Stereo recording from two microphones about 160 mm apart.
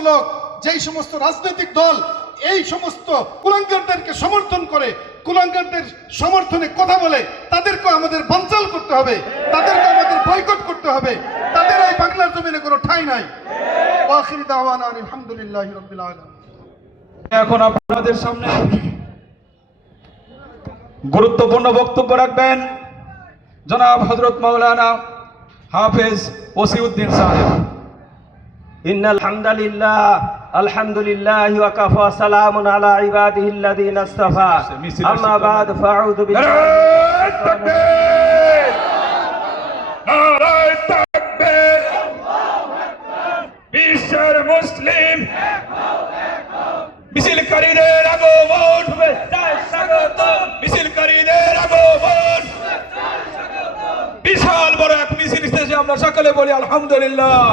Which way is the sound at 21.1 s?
10° right (ahead or behind).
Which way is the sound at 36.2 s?
20° right (ahead or behind).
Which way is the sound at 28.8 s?
10° right (ahead or behind).